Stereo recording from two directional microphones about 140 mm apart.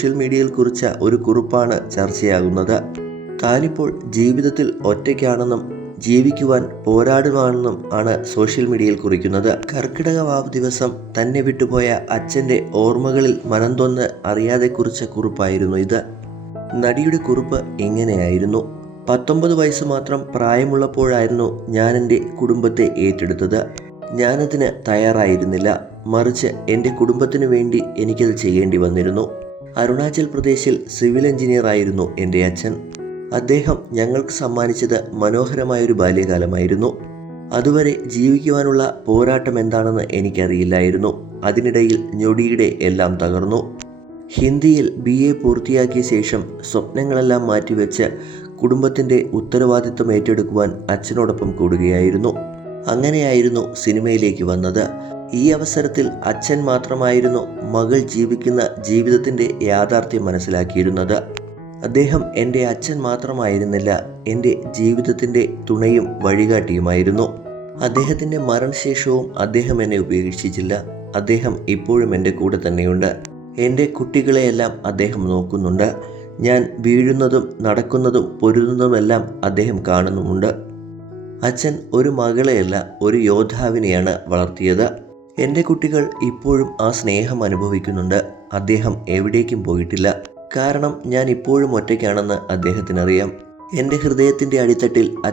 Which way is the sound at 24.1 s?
35° right (ahead or behind).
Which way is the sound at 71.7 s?
35° right (ahead or behind).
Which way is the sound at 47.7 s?
35° right (ahead or behind).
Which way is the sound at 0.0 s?
35° right (ahead or behind).